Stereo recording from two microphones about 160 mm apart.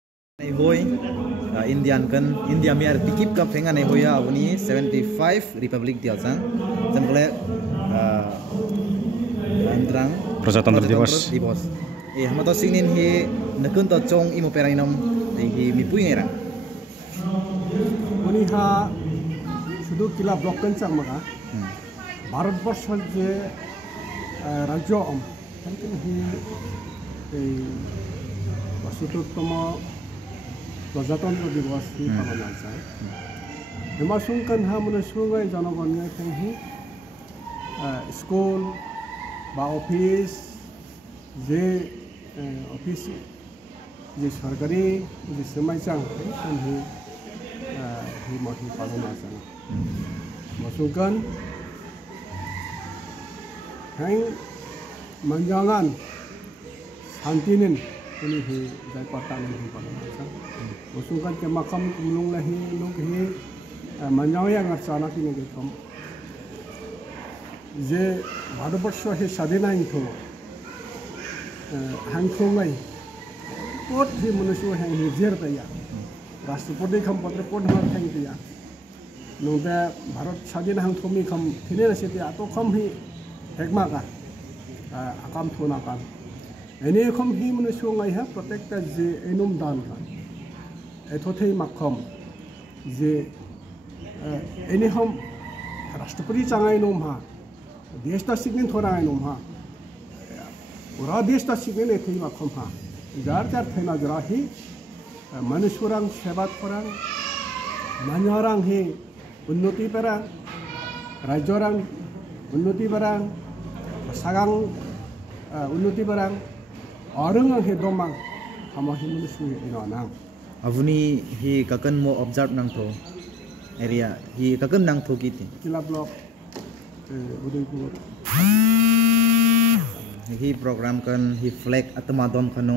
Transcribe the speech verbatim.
Này hoi Indian kan India mi ar tikip ka phenga nei hoya abuni seventy-five Republic dia sang jangkle andrang Prajatantra Divas Divas eh hamato singnin hi nakun to chong imo perainom hi mi pui ngai ra oni ha শুধু কিলা block kan chang maka ভারতবর্ষের যে রাজ্য হি এই চতুর্থম প্রজাতন্ত্র দিবস হি পালন যায় হেমাসুং কান হা মানে সুগাই জনগণে হি স্কুল বা অফিস যে অফিস যে সরকারি যে সেমাইচাং কান হি হি মহি পালন যায় masukkan hang manjangan santinin ini hi dai patan hi palingasa masukkan ke makam kumlung lahi lung hi manjang yang arsana kini ke kam je bharatbharsho hi sadina intho hang khongai pot hi manusu hang hi jer taya rashtrapati kham patre pot har thang tiya nungda Bharat Sadin hang thomi kham thine na seti ato kham hi hekma ka akam thona kan ene kham hi munu sungai ha protecta je enum dan ka ethothei makham je ene hom rashtrapati changai nom ha desh ta signin thora nom ha pura desh ta signin ethei makham ha jar jar thena jara hi manushurang sebat korang manyorang hi unnoti perang rajorang unnoti perang sagang unnoti perang orang he domang hama hi munusu inonang avuni hi kakan mo observe nang tho area hi kakan nang tho kiti kila block udaipur hi program kan hi flag atma dom khanong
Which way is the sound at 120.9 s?
90° right.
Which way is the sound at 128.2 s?
55° right (ahead or behind).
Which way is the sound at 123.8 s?
90° right.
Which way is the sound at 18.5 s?
20° left (ahead or behind).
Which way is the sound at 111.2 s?
15° left (ahead or behind).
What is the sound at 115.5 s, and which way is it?
Speech, 15° left (ahead or behind).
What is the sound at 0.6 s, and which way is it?
Speech, 90° right.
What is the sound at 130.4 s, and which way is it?
A man's voice, 90° right.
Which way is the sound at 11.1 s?
Centre (ahead or behind).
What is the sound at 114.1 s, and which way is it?
Speech, 20° left (ahead or behind).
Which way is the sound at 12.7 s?
90° right.